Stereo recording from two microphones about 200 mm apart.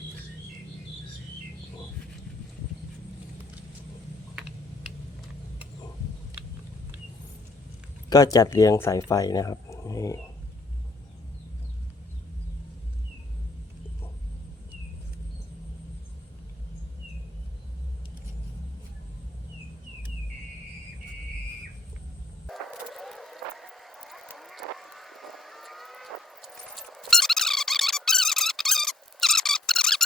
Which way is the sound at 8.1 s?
20° left (ahead or behind).